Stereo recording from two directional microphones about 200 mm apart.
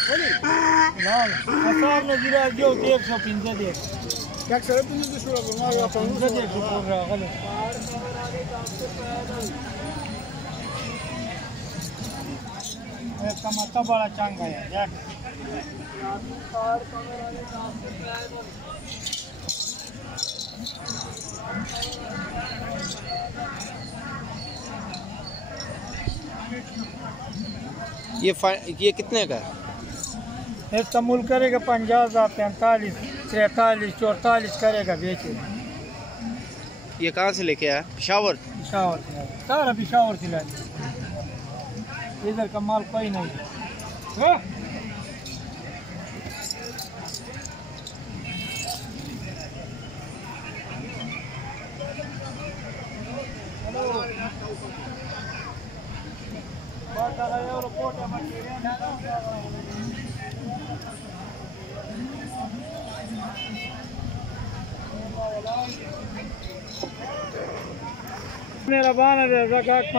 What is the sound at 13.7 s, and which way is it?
Speech, 15° right (ahead or behind).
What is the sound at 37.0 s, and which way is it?
Speech, 10° left (ahead or behind).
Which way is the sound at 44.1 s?
40° right (ahead or behind).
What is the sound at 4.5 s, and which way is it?
Speech, 45° left (ahead or behind).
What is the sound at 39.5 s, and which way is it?
Speech, 15° right (ahead or behind).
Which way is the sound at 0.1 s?
65° left (ahead or behind).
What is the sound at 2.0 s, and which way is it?
Speech, 35° right (ahead or behind).